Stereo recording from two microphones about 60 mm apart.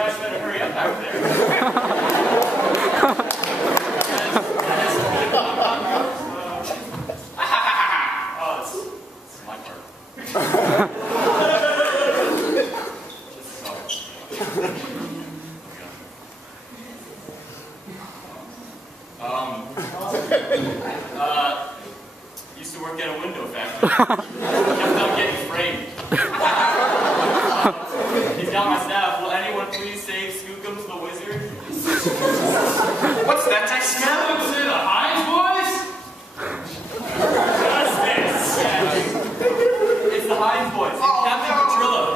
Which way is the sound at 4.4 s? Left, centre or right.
Centre.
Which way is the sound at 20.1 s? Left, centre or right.
Left.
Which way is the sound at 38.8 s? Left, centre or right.
Centre.